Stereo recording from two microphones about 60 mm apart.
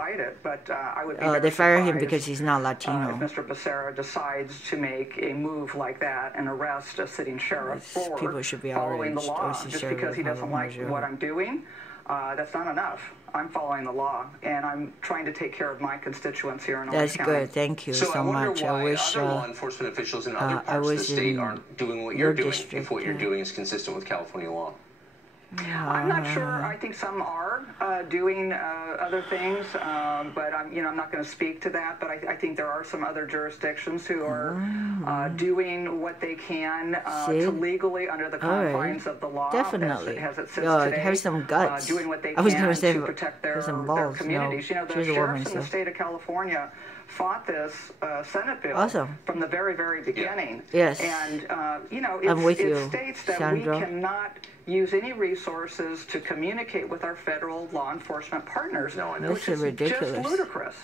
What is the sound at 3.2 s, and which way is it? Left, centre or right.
Speech, right.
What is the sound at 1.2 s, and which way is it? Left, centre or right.
Speech, centre.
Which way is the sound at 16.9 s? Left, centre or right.
Centre.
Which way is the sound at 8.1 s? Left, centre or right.
Centre.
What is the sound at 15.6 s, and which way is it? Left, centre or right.
Speech, right.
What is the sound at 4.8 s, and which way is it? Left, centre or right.
Speech, right.